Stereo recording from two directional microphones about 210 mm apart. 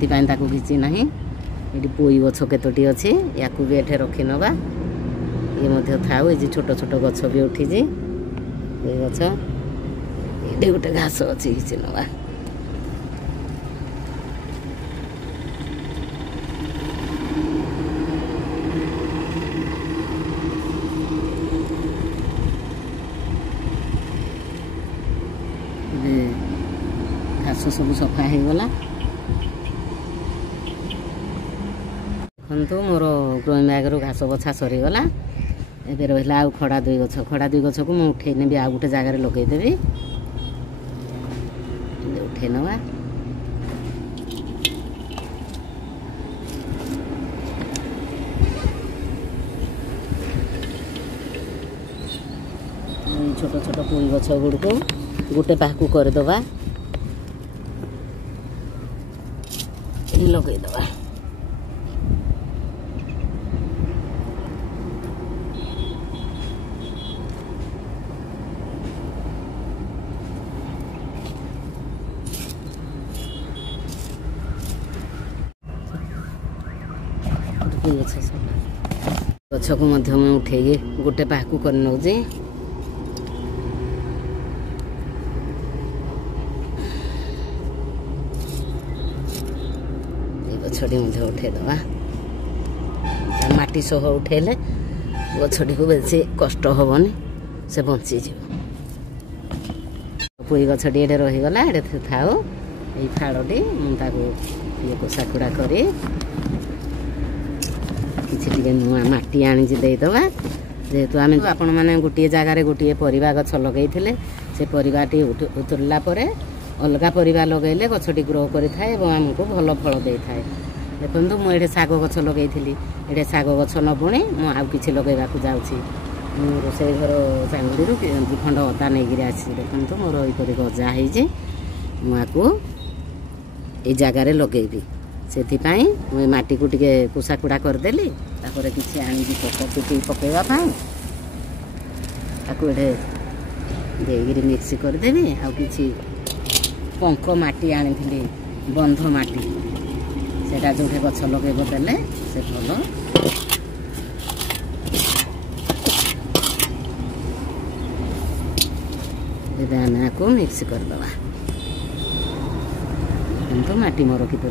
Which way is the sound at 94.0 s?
40° left (ahead or behind).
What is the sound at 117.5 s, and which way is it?
Speech, 50° left (ahead or behind).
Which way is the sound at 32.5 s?
55° left (ahead or behind).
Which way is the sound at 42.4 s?
45° left (ahead or behind).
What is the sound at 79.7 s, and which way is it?
Speech, 55° left (ahead or behind).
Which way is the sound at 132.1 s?
45° left (ahead or behind).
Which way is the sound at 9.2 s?
35° left (ahead or behind).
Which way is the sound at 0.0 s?
50° left (ahead or behind).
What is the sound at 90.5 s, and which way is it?
Speech, 45° left (ahead or behind).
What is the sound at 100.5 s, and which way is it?
Speech, 50° left (ahead or behind).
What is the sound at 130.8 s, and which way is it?
Speech, 55° left (ahead or behind).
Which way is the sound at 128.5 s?
50° left (ahead or behind).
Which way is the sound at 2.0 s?
50° left (ahead or behind).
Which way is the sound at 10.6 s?
50° left (ahead or behind).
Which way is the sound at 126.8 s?
45° left (ahead or behind).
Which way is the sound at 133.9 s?
45° left (ahead or behind).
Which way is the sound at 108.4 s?
45° left (ahead or behind).